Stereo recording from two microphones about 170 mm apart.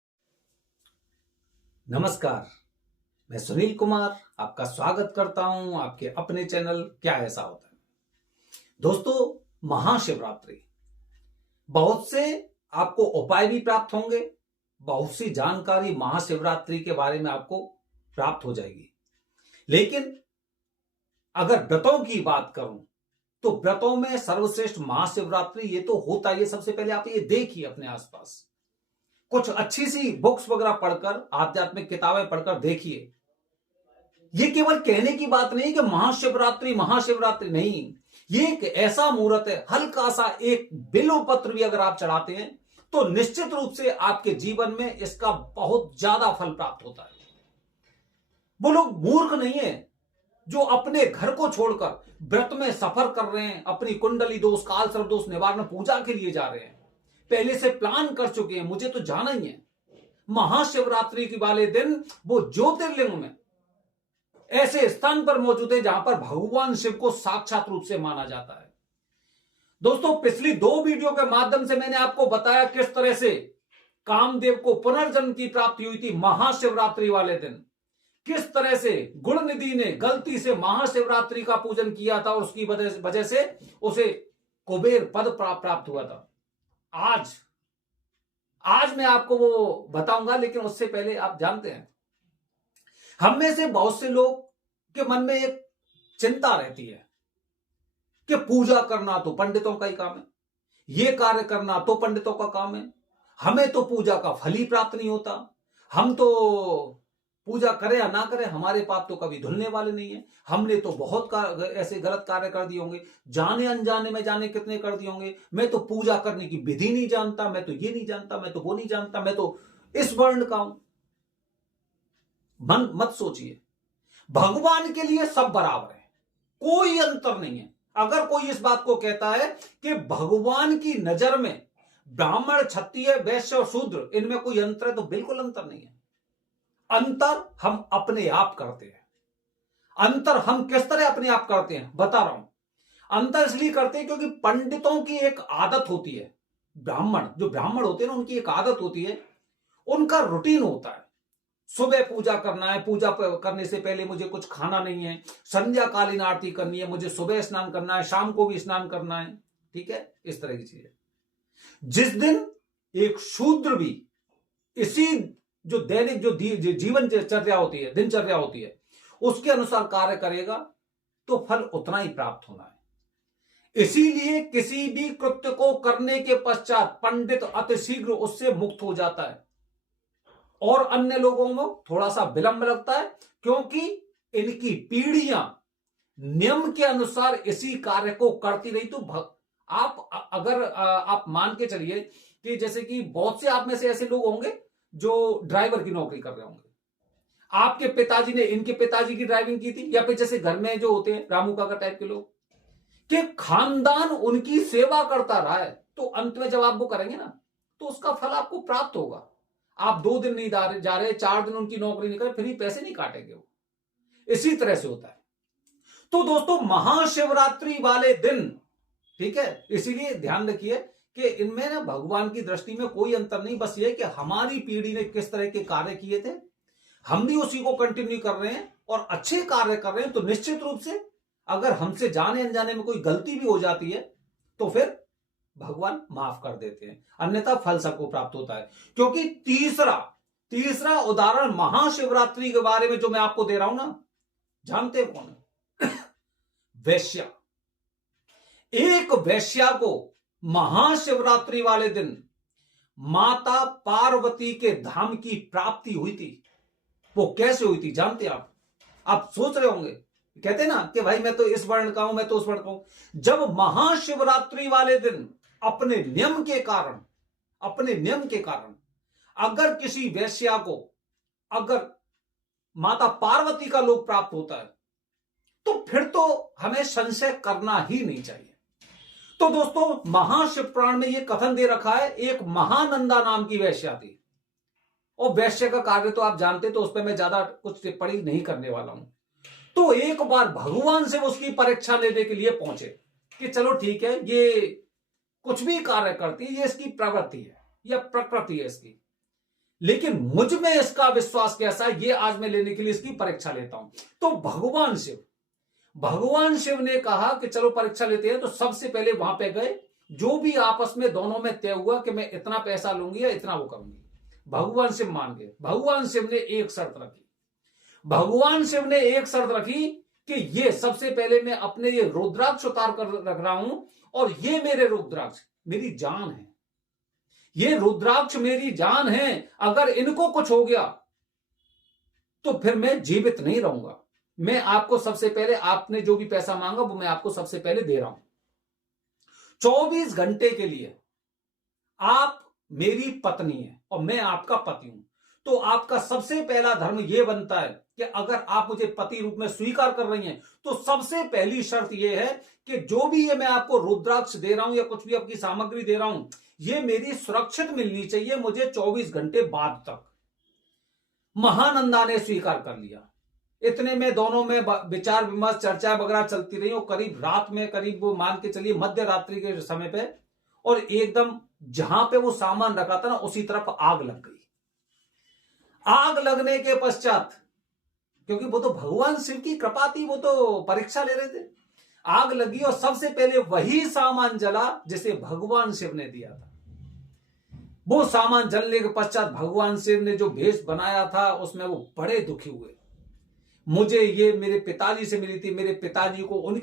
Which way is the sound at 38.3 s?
20° right (ahead or behind).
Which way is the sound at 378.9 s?
15° right (ahead or behind).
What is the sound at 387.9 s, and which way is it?
A man's voice, 20° right (ahead or behind).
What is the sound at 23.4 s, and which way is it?
Speech, 20° right (ahead or behind).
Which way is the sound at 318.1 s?
20° right (ahead or behind).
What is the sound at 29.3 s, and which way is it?
Speech, 20° right (ahead or behind).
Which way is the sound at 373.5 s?
20° right (ahead or behind).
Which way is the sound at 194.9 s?
20° right (ahead or behind).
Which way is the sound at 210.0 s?
20° right (ahead or behind).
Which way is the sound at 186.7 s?
20° right (ahead or behind).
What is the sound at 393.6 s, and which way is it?
A man's voice, 20° right (ahead or behind).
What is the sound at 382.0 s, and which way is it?
A man's voice, 20° right (ahead or behind).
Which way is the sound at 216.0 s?
20° right (ahead or behind).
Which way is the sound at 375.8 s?
20° right (ahead or behind).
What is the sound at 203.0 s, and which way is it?
A woman's voice, 25° right (ahead or behind).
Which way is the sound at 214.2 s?
20° right (ahead or behind).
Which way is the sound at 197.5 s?
20° right (ahead or behind).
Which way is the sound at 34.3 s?
20° right (ahead or behind).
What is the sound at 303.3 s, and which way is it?
Speech, 20° right (ahead or behind).